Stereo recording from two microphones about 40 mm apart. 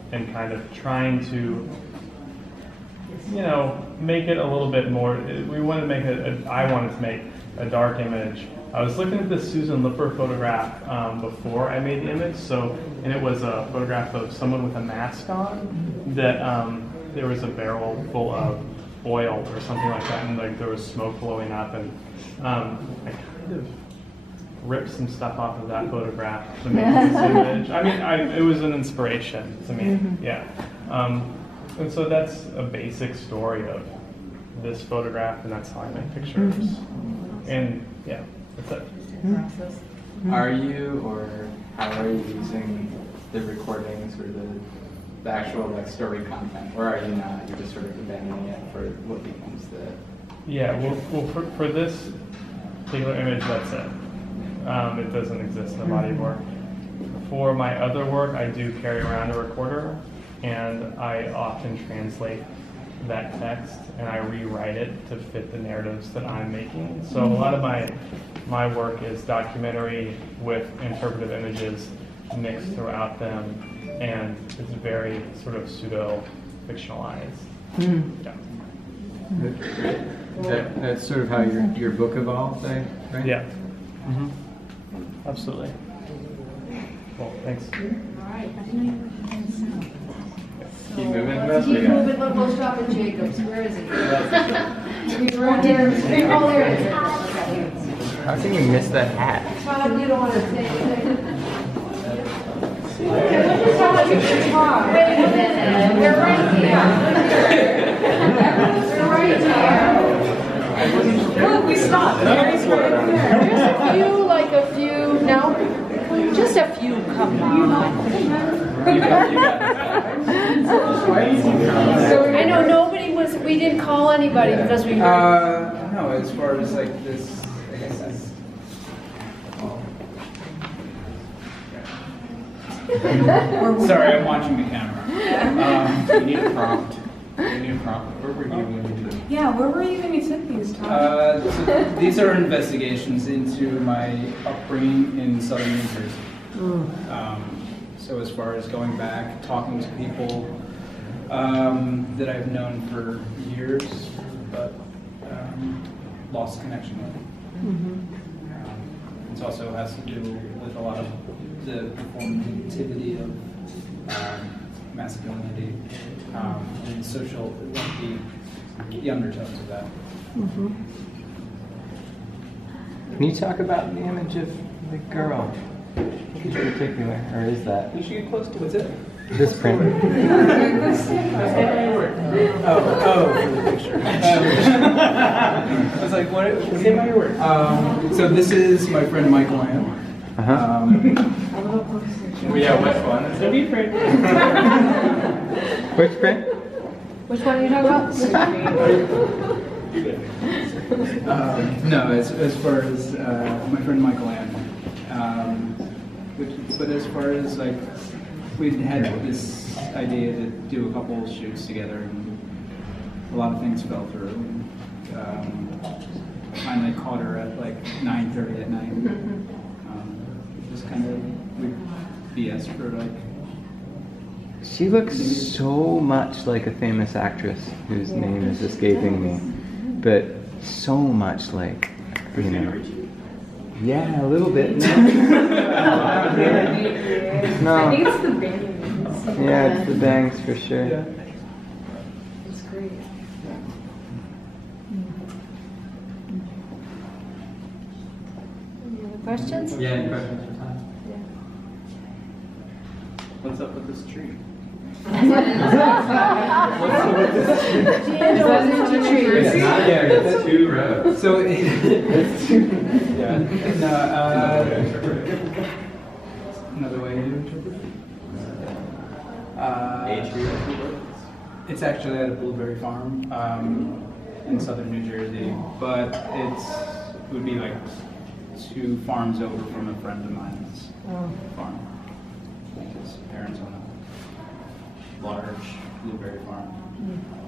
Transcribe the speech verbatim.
and kind of trying to, you know, make it a little bit more. We wanted to make a, a I wanted to make a dark image. I was looking at the Susan Lipper photograph um, before I made the image, so, and it was a photograph of someone with a mask on, that um, there was a barrel full of oil or something like that, and like there was smoke blowing up, and um, I kind of ripped some stuff off of that photograph to make this image. I mean, I, it was an inspiration to me, mm-hmm. yeah. Um, and so that's a basic story of this photograph, and that's how I make pictures. Mm-hmm. And yeah, that's it. Mm-hmm. Are you, or how are you using the recordings or the, the actual like story content, or are you not? You're just sort of abandoning it for what becomes the... Yeah, well, well for, for this particular image, that's it. Um, it doesn't exist in the body of work. For my other work, I do carry around a recorder, and I often translate that text and I rewrite it to fit the narratives that I'm making. So a lot of my my work is documentary with interpretive images mixed throughout them, and it's very sort of pseudo fictionalized. Mm-hmm. Yeah. That, that's sort of how your your book evolved, right? Yeah. Mm-hmm. Absolutely. Well, thanks. All right. Keep moving. Uh, keep moving. Look, we'll stop at Jacobs. Where is he? He's right there. Oh, there it is. How can you miss that hat? Tom, you don't want to say anything. Okay, look at how much you can talk. Wait a minute. We're right here. We're right here. Look, we stopped. There's a few, like a few, no, just a few come on. So I know nobody was, we didn't call anybody yeah. because we heard. Uh, no, as far as like this, I guess that's, well. Sorry, I'm watching the camera. Um, we need a prompt. We need a prompt. Where were you when you did it? Yeah, where were you when you took these, Tom? Uh, so these are investigations into my upbringing in southern New Jersey. Mm. Um, so as far as going back, talking to people um, that I've known for years, but um, lost connection with. Mm-hmm. um, it also has to do with a lot of the performativity of um, masculinity um, and social, like the, the undertones of that. Mm-hmm. Can you talk about the image of the girl in particular, or is that? You should get close to it. It? This print. oh, oh, for the picture. Um, I was like, what? What do you mean? Your um, so this is my friend Michael Lamb. Uh-huh. Um, well, yeah, which one? It's a deep print. Which print? Which one are you talking about? um, no, as, as far as uh, my friend Michael Lamb. Um, but, but as far as like, we'd had this idea to do a couple shoots together, and a lot of things fell through. And, um, finally caught her at like nine thirty at night. Um, just kind of we B S for like. She looks so much like a famous actress whose name is escaping me, but so much like, you know. Yeah, a little bit. No. no. I think it's the bangs. Yeah, it's the bangs for sure. Yeah. It's great. Any other questions? Yeah, any questions for Tom? Yeah. What's up with this tree? What's up with this tree? It's not there. It's two rows. So it's two. Yeah. No, uh, another way to interpret it. Uh, it's actually at a blueberry farm um, in southern New Jersey, but it's it would be like two farms over from a friend of mine's oh. farm. His parents own a large blueberry farm. Mm.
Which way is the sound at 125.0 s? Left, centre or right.
Centre.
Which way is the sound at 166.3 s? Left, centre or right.
Centre.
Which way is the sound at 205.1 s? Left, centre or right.
Centre.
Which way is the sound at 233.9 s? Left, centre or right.
Centre.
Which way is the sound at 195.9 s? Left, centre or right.
Left.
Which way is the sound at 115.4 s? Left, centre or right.
Centre.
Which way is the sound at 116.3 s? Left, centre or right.
Centre.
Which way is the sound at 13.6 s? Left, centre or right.
Centre.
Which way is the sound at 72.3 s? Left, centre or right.
Centre.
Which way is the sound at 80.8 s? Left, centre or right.
Right.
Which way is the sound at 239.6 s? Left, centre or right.
Centre.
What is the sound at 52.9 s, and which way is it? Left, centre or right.
A man's voice, centre.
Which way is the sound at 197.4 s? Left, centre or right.
Centre.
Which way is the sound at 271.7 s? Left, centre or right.
Centre.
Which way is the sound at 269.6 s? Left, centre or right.
Centre.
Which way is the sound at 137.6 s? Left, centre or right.
Centre.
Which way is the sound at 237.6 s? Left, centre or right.
Centre.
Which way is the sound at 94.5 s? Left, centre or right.
Centre.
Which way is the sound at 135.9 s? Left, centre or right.
Centre.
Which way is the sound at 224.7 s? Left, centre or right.
Left.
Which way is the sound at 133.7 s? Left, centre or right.
Centre.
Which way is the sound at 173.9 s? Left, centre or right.
Centre.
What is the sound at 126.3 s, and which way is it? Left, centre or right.
A woman's voice, centre.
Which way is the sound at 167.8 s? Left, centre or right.
Centre.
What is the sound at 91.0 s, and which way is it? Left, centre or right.
A man's voice, centre.